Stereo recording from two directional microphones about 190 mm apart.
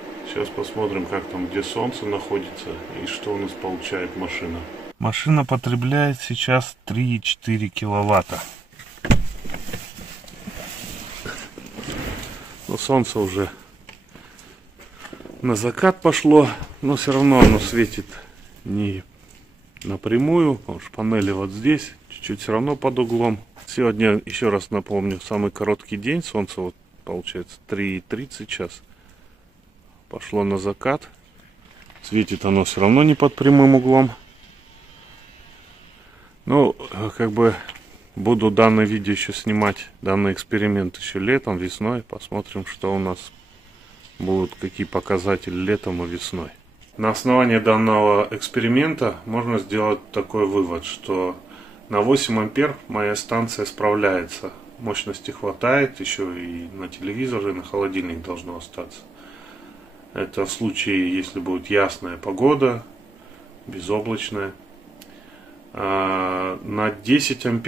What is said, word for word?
Сейчас посмотрим, как там, где солнце находится и что у нас получает машина. Машина потребляет сейчас три и четыре киловатта. Но солнце уже на закат пошло, но все равно оно светит не напрямую, потому что панели вот здесь, чуть-чуть все равно под углом. Сегодня, еще раз напомню, самый короткий день, солнце вот получается три тридцать час. Пошло на закат, светит оно все равно не под прямым углом. Ну, как бы буду данное видео еще снимать, данный эксперимент еще летом, весной. Посмотрим, что у нас будут, какие показатели летом и весной. На основании данного эксперимента можно сделать такой вывод, что на восемь ампер моя станция справляется. Мощности хватает, еще и на телевизор, и на холодильник должно остаться. Это в случае, если будет ясная погода, безоблачная. А на десять ампер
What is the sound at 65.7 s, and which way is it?
Speech, 5° right (ahead or behind).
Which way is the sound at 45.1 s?
5° right (ahead or behind).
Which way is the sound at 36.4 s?
15° right (ahead or behind).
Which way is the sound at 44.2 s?
5° right (ahead or behind).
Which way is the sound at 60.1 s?
5° right (ahead or behind).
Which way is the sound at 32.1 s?
35° right (ahead or behind).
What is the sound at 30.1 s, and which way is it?
Speech, 5° right (ahead or behind).